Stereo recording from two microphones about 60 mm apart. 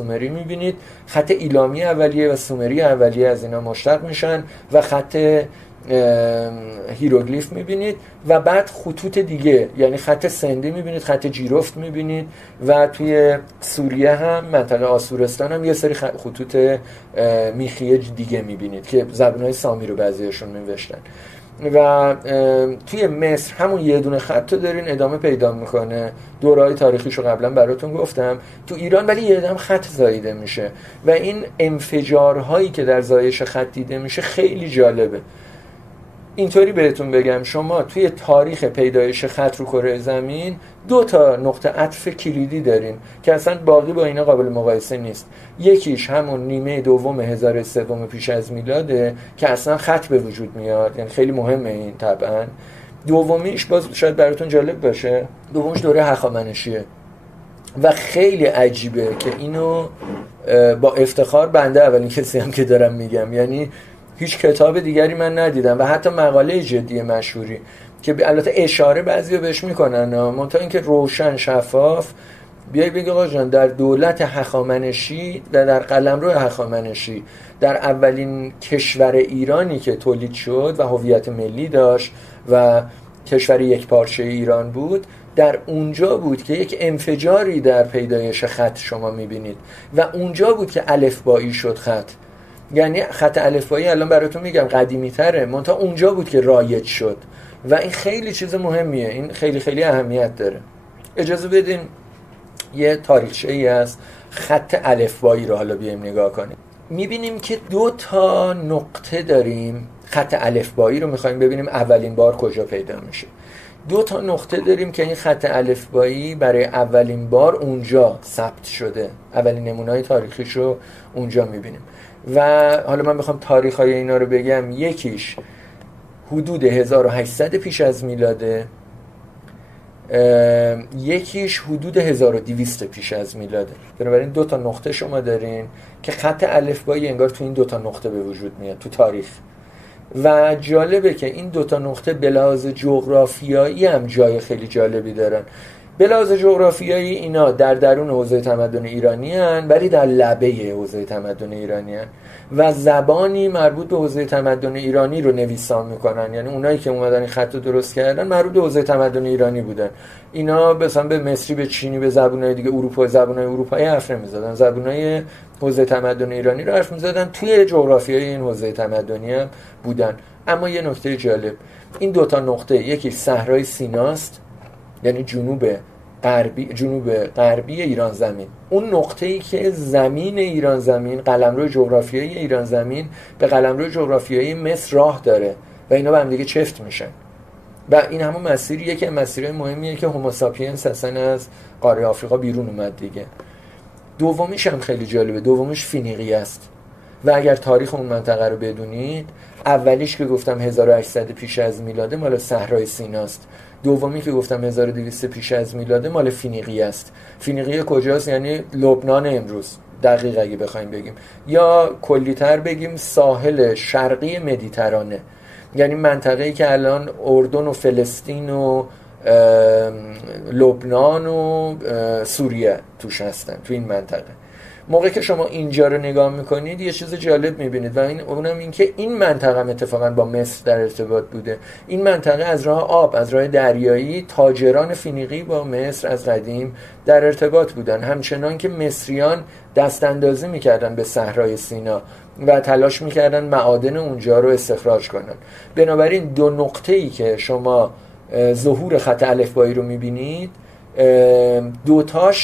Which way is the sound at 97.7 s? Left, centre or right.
Centre.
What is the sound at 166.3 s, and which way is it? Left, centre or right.
A man's voice, centre.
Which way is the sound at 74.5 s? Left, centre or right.
Centre.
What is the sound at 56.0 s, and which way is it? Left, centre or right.
Speech, centre.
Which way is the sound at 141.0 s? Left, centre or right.
Left.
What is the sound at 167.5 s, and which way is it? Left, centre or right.
A man's voice, centre.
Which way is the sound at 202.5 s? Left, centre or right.
Centre.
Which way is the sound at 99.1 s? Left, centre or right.
Left.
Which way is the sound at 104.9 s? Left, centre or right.
Centre.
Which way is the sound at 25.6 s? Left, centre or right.
Centre.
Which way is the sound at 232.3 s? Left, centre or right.
Centre.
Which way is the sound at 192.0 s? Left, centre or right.
Centre.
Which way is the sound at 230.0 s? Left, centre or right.
Left.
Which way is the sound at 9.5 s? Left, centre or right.
Centre.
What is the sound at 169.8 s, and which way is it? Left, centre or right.
Speech, left.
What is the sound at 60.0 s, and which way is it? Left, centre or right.
Speech, centre.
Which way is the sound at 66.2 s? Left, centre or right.
Centre.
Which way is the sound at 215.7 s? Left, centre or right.
Centre.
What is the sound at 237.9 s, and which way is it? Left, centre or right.
Speech, left.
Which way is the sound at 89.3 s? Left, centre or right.
Left.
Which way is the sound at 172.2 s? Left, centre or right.
Centre.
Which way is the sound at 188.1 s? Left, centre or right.
Centre.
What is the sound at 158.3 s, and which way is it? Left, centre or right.
Speech, centre.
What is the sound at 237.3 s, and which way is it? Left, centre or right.
Speech, centre.